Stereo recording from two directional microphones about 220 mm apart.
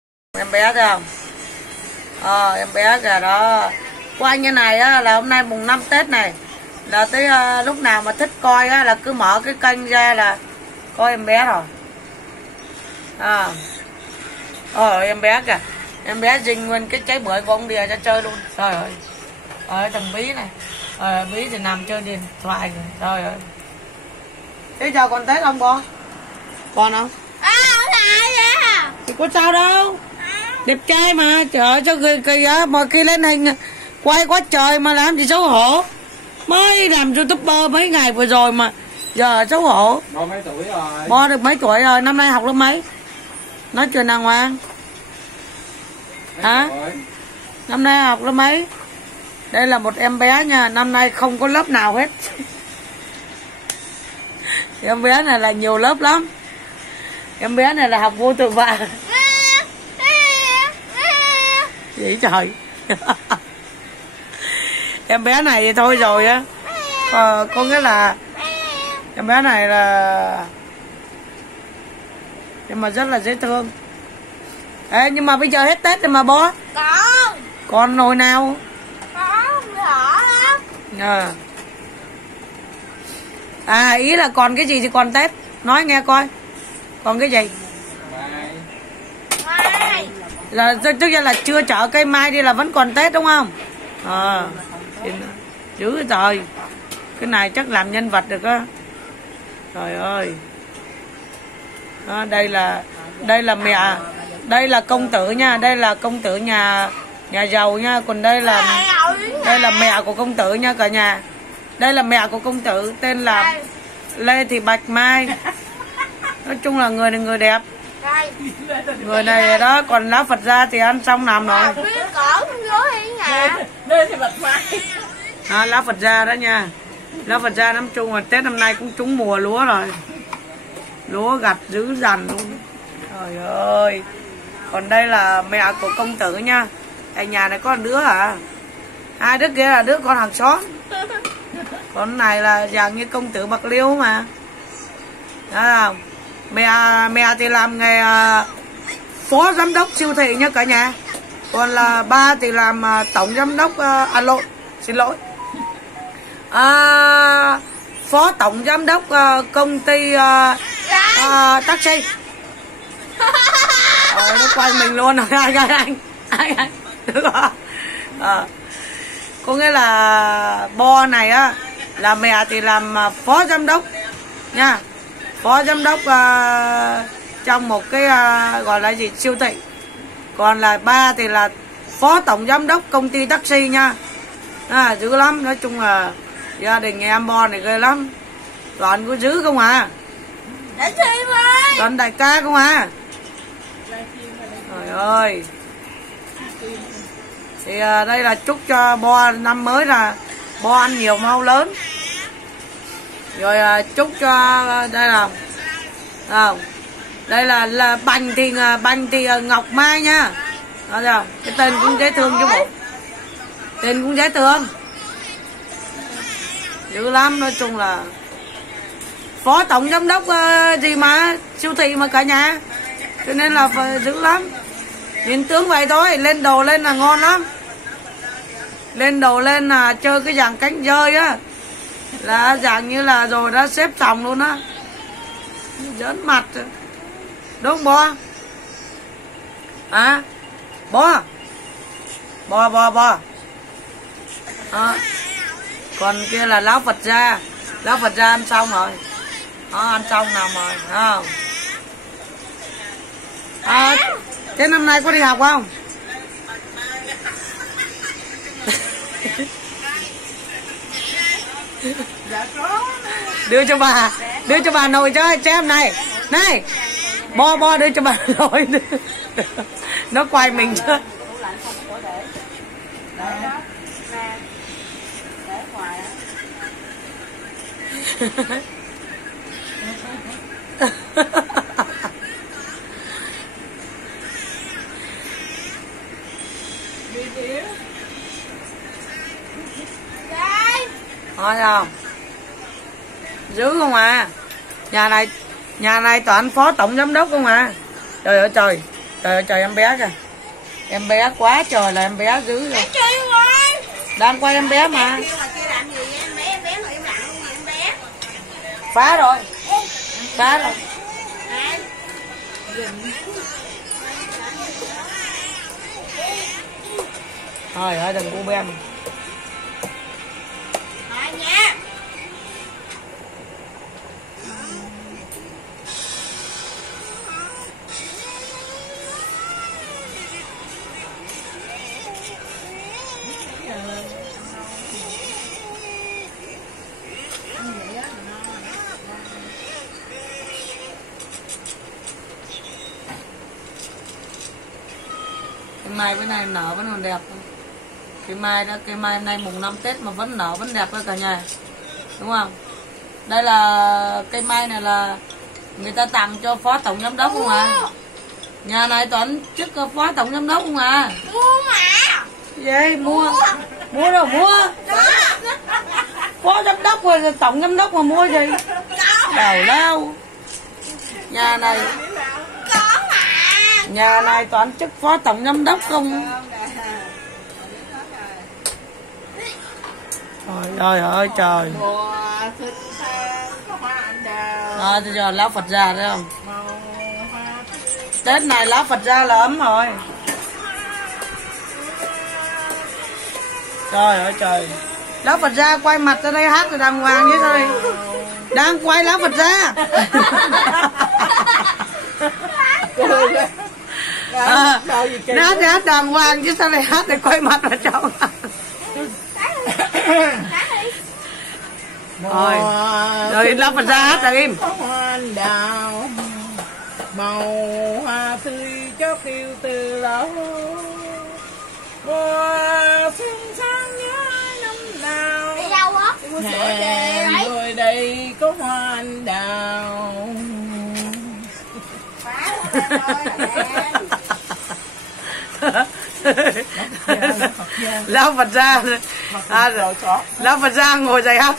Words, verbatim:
Em bé kìa. Ờ, em bé kìa đó. Của anh như này á, là hôm nay mùng năm Tết này, là tới uh, lúc nào mà thích coi á, là cứ mở cái kênh ra là coi em bé rồi. À. Ờ, em bé kìa. Em bé dinh nguyên cái trái bưởi của ông Đìa cho chơi luôn. Trời ơi. Ở thằng Bí này. Ờ, Bí thì nằm chơi điện thoại rồi. Trời ơi. Thế giờ còn Tết không con? Còn không? À, à. Thì có sao đâu. Đẹp trai mà. Trời ơi, cho kìa kìa. Mọi khi lên hình quay quá trời mà làm gì xấu hổ. Mới làm YouTuber mấy ngày vừa rồi mà giờ xấu hổ. Bo mấy tuổi rồi? Bo được mấy tuổi rồi? Năm nay học lớp mấy? Nói chuyện đàng hoàng. Hả? Năm nay học lớp mấy? Đây là một em bé nha. Năm nay không có lớp nào hết. Em bé này là nhiều lớp lắm. Em bé này là học vô tự vạ. Gì trời. Em bé này thôi rồi á. Ờ, có nghĩa là em bé này là nhưng mà rất là dễ thương. Ê, nhưng mà bây giờ hết Tết rồi mà bó. Còn. Còn nồi nào? Còn, rõ lắm. À. À, ý là còn cái gì thì còn Tết. Nói nghe coi. Còn cái gì? Mai. Là tức là, là chưa chở cây mai đi là vẫn còn Tết đúng không? À. Dữ trời. Cái này chắc làm nhân vật được á. Trời ơi. À, đây là đây là mẹ, đây là công tử nha, đây là công tử nhà nhà giàu nha, còn đây là đây là mẹ của công tử nha cả nhà. Đây là mẹ của công tử tên là Lê Thị Bạch Mai. Nói chung là người này người đẹp. Người này đó, còn lá Phật ra thì ăn xong làm rồi. Lê Thị Bạch Mai. À, lá Phật ra đó nha. Lá Phật ra nói chung là Tết năm nay cũng trúng mùa lúa rồi. Lúa gặt dữ dằn luôn. Trời ơi. Còn đây là mẹ của công tử nha. Tại nhà này có một đứa hả? Hai đứa kia là đứa con hàng xóm. Con này là dạng như công tử Bạc Liêu mà. Đó không? Mẹ mẹ thì làm nghề uh, phó giám đốc siêu thị nha cả nhà. Còn là ba thì làm uh, tổng giám đốc uh, à lộn, xin lỗi. À, phó tổng giám đốc uh, công ty uh, uh, taxi. Rồi nó quay mình luôn rồi anh anh anh anh được rồi. À, có nghĩa là Bo này á là mẹ thì làm uh, phó giám đốc nha, phó giám đốc uh, trong một cái uh, gọi là gì siêu thị. Còn là ba thì là phó tổng giám đốc công ty taxi nha. À, dữ lắm. Nói chung là gia đình em Bo này ghê lắm. Toàn có dữ không à. Toàn đại ca không à. Trời ơi. Thì à, đây là chúc cho Bo năm mới là Bo ăn nhiều mau lớn. Rồi à, chúc cho đây là à, đây là, là bành thì bành thì Ngọc Mai nha. Đó chưa? Cái tên cũng dễ thương chứ bộ. Tên cũng dễ thương. Dữ lắm. Nói chung là phó tổng giám đốc uh, gì mà siêu thị mà cả nhà. Cho nên là dữ lắm. Nhìn tướng vậy thôi. Lên đồ lên là ngon lắm. Lên đồ lên là chơi cái dạng cánh rơi á, là dạng như là rồi đã xếp xong luôn á. Giỡn mặt. Đúng không Bo? à bò bò bò bò à. Còn kia là lão Phật gia, lão Phật gia ăn xong rồi, à, ăn xong nằm rồi, à. À, thế năm nay có đi học không? Đưa cho bà, đưa cho bà nồi cho em này, này, bo bo đưa cho bà nồi, nó quay mình chưa? Thôi không? Dữ không à? Nhà này nhà này toàn phó tổng giám đốc không à? Trời ơi trời, trời ơi trời em bé kìa. Em bé quá trời là em bé dữ rồi. Đang quay em bé mà. Phá rồi. Phá rồi. Thôi ơi đừng cu ben. Cái mai bữa nay nở vẫn còn đẹp. Cái mai đó, cái mai hôm nay mùng năm Tết mà vẫn nở vẫn đẹp thôi cả nhà. Đúng không? Đây là cây mai này là người ta tặng cho phó tổng giám đốc không à? Nhà này toàn chức phó tổng giám đốc không à? Mua mà. Vậy mua. Mua đâu mua? Phó giám đốc rồi tổng giám đốc mà mua gì? Đào lao. Nhà này nhà này toàn chức phó tổng giám đốc không? Trời ơi trời. À, bây giờ lão Phật gia đấy không? Tết này lão Phật gia là ấm rồi. Trời ơi trời. Lão Phật gia quay mặt ra đây hát rồi đàng hoàng chứ thôi. Đang quay lão Phật gia. À, nó hát thì hát đàng hoàng chứ sao lại hát để quay mặt vào trong. Rồi, rồi lão Phật gia hát rồi im. Đào màu hoa tươi chớp tiêu từ lâu, hoa xinh xắn nhớ năm nào. Đi đâu á? Hẹn rồi đây có hoa anh đào. Lão Phật gia, à, lão Phật gia ngồi dậy hát.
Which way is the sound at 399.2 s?
Centre (ahead or behind).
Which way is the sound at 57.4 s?
10° right (ahead or behind).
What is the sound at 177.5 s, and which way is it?
Speech, 15° right (ahead or behind).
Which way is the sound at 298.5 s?
15° right (ahead or behind).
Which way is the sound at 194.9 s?
15° right (ahead or behind).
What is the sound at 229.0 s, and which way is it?
Speech, 10° right (ahead or behind).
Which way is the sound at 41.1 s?
20° right (ahead or behind).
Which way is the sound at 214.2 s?
10° right (ahead or behind).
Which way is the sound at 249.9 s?
Centre (ahead or behind).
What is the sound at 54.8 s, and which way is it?
Speech, 15° right (ahead or behind).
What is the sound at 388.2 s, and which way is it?
A woman's voice, 15° right (ahead or behind).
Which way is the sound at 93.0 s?
5° right (ahead or behind).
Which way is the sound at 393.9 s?
30° right (ahead or behind).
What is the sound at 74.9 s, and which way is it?
A woman's voice, 15° right (ahead or behind).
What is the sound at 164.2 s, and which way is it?
Speech, 10° right (ahead or behind).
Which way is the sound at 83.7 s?
10° right (ahead or behind).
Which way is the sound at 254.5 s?
15° right (ahead or behind).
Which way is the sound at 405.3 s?
15° right (ahead or behind).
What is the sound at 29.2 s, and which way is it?
A man's voice, 35° right (ahead or behind).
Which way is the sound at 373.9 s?
15° right (ahead or behind).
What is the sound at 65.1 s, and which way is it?
A woman's voice, 20° right (ahead or behind).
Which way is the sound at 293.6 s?
15° right (ahead or behind).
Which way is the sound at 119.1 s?
5° right (ahead or behind).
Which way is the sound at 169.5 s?
15° right (ahead or behind).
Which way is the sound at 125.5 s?
10° right (ahead or behind).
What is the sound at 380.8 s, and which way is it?
Speech, 20° right (ahead or behind).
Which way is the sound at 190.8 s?
10° right (ahead or behind).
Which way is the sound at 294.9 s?
15° right (ahead or behind).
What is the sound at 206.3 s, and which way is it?
A woman's voice, 15° right (ahead or behind).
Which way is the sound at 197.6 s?
15° right (ahead or behind).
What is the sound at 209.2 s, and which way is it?
Speech, 10° right (ahead or behind).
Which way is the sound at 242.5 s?
15° right (ahead or behind).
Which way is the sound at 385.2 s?
20° right (ahead or behind).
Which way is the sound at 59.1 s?
35° right (ahead or behind).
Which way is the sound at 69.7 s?
15° right (ahead or behind).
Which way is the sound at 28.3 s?
50° right (ahead or behind).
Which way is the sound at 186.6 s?
15° right (ahead or behind).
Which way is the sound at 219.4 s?
15° right (ahead or behind).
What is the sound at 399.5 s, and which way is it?
A woman's voice, 15° right (ahead or behind).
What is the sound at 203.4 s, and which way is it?
A woman's voice, 15° right (ahead or behind).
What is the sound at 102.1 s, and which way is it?
A woman's voice, 10° right (ahead or behind).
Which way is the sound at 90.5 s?
10° right (ahead or behind).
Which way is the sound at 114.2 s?
10° right (ahead or behind).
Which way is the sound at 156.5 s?
15° right (ahead or behind).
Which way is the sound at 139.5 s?
10° right (ahead or behind).